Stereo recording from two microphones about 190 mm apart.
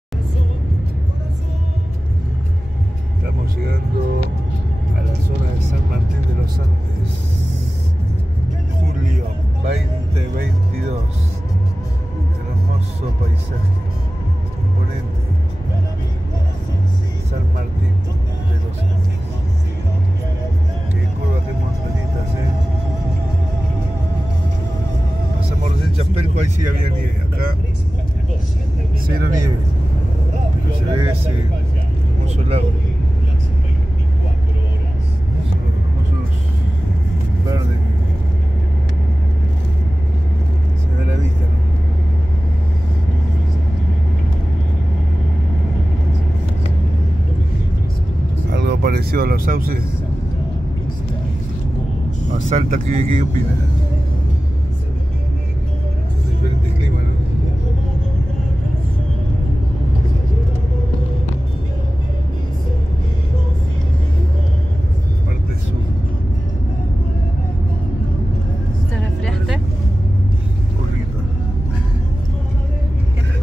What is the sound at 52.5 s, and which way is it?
Speech, 45° right (ahead or behind).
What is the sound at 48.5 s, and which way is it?
Vehicle, 65° right (ahead or behind).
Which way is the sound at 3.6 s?
55° right (ahead or behind).